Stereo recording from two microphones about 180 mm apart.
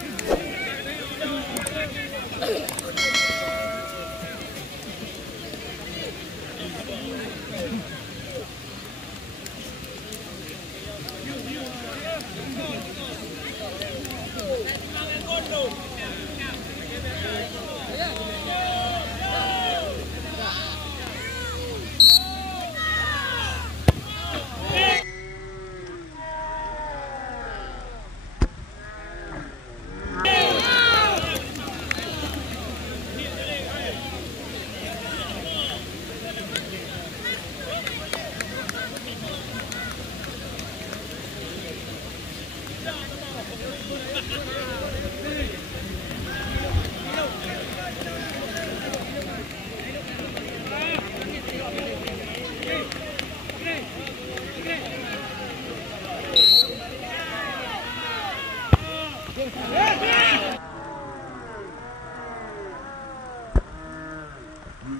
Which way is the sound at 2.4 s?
10° right (ahead or behind).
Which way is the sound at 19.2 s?
25° left (ahead or behind).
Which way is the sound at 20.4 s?
30° right (ahead or behind).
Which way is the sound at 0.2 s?
70° right (ahead or behind).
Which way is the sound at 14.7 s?
25° left (ahead or behind).